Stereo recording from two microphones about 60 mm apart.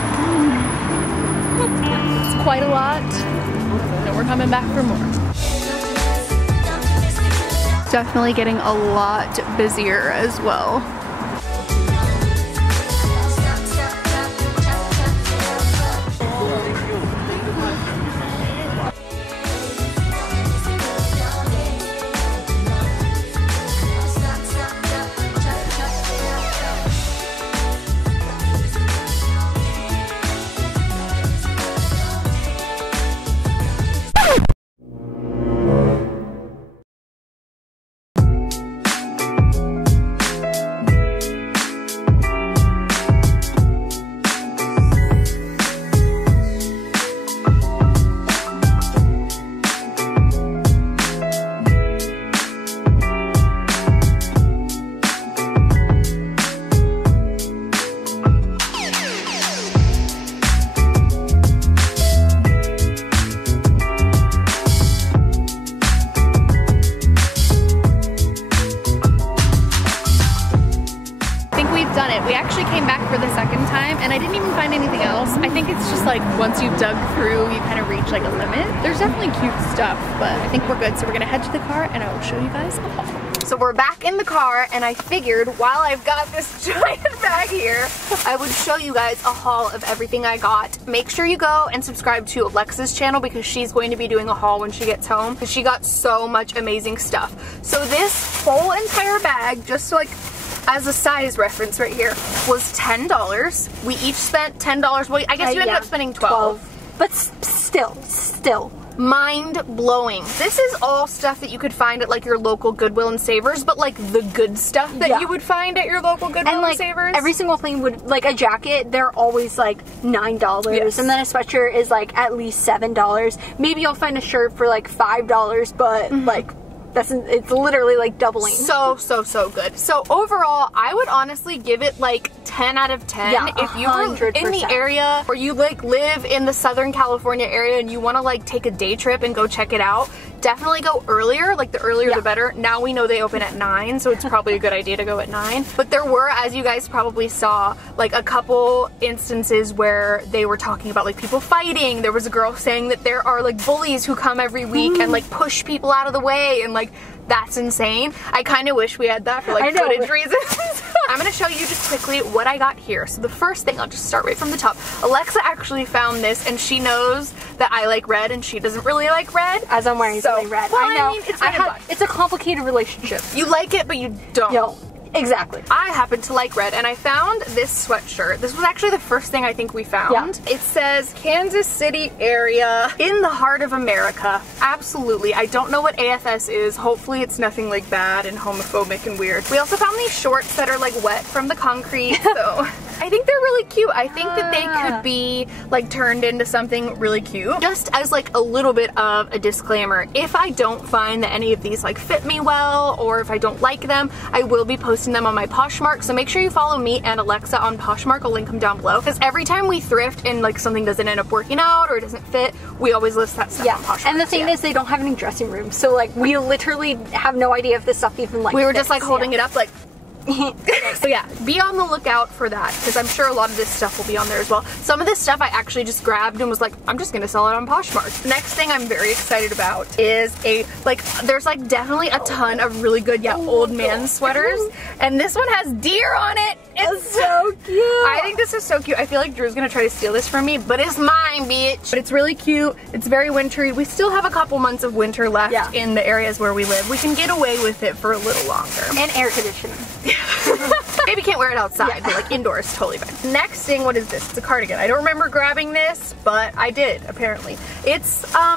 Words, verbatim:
It's quite a lot, and we're coming back for more. Definitely getting a lot busier as well. We actually came back for the second time and I didn't even find anything else. I think it's just like once you've dug through, you kind of reach like a limit. There's definitely cute stuff, but I think we're good. So we're gonna head to the car and I will show you guys the haul. So we're back in the car and I figured while I've got this giant bag here, I would show you guys a haul of everything I got. Make sure you go and subscribe to Alexa's channel because she's going to be doing a haul when she gets home because she got so much amazing stuff. So this whole entire bag, just like as a size reference right here, was ten dollars. We each spent ten dollars. Well, I guess uh, you ended yeah, up spending twelve. twelve. But still, still. Mind-blowing. This is all stuff that you could find at like your local Goodwill and Savers, but like the good stuff that yeah. you would find at your local Goodwill and, like, and Savers. Every single thing would, like a jacket, they're always like nine dollars. Yes. And then a sweatshirt is like at least seven dollars. Maybe you'll find a shirt for like five dollars, but mm-hmm. like That's, it's literally like doubling. So, so, so good. So overall, I would honestly give it like ten out of ten. Yeah, if you were in the area or you like live in the Southern California area and you want to like take a day trip and go check it out, definitely go earlier. Like the earlier yeah. the better. Now we know they open at nine, so it's probably a good idea to go at nine. But there were, as you guys probably saw, like a couple instances where they were talking about like people fighting. There was a girl saying that there are like bullies who come every week mm. and like push people out of the way, and like that's insane. I kind of wish we had that for like footage reasons. I'm gonna show you just quickly what I got here. So the first thing, I'll just start right from the top. Alexa actually found this and she knows that I like red and she doesn't really like red. As I'm wearing so, something red. Well, I know. I mean, it's, I have, it's a complicated relationship. You like it, but you don't. No. Exactly. I happen to like red, and I found this sweatshirt. This was actually the first thing I think we found. Yeah. It says Kansas City area in the heart of America. Absolutely. I don't know what A F S is. Hopefully it's nothing like bad and homophobic and weird. We also found these shorts that are like wet from the concrete, so I think they're really cute. I think that they could be like turned into something really cute. Just as like a little bit of a disclaimer, if I don't find that any of these like fit me well, or if I don't like them, I will be posting them on my Poshmark, so make sure you follow me and Alexa on Poshmark. I'll link them down below, because every time we thrift and like something doesn't end up working out or it doesn't fit, we always list that stuff yeah. on Poshmark. And the thing yeah. is, they don't have any dressing rooms, so like we literally have no idea if this stuff even like we were fits. Just like holding yeah. it up like so yeah, be on the lookout for that, because I'm sure a lot of this stuff will be on there as well. Some of this stuff I actually just grabbed and was like, I'm just gonna sell it on Poshmark. Next thing I'm very excited about is a, like, there's like definitely a ton of really good, yeah, old man sweaters, and this one has deer on it. It's so cute. I think this is so cute. I feel like Drew's gonna try to steal this from me, but it's mine, bitch. But it's really cute. It's very wintry. We still have a couple months of winter left yeah. in the areas where we live. We can get away with it for a little longer. And air conditioning. Maybe can't wear it outside, yeah. but like indoors, totally fine. Next thing, what is this? It's a cardigan. I don't remember grabbing this, but I did, apparently. It's um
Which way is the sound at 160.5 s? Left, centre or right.
Left.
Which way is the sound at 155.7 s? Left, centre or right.
Centre.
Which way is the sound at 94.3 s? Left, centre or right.
Centre.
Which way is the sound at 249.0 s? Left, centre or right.
Centre.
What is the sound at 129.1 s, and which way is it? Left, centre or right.
Speech, left.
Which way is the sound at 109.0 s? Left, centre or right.
Left.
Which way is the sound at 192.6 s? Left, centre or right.
Centre.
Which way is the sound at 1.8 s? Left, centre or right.
Left.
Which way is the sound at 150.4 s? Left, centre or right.
Centre.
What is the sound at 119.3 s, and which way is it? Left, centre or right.
Speech, centre.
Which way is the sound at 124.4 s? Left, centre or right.
Centre.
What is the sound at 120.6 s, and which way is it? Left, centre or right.
Speech, centre.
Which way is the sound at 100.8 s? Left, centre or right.
Centre.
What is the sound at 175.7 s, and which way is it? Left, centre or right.
Speech, centre.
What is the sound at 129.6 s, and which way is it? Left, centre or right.
Speech, centre.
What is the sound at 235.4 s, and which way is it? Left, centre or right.
A woman's voice, centre.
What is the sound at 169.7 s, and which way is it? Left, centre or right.
A woman's voice, centre.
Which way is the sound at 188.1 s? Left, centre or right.
Centre.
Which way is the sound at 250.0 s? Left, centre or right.
Centre.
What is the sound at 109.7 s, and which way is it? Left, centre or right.
Speech, centre.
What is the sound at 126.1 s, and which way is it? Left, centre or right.
Speech, centre.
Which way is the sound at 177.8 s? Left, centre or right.
Centre.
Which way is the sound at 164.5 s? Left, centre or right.
Centre.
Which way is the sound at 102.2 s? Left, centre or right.
Centre.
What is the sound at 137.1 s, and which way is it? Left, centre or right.
Speech, centre.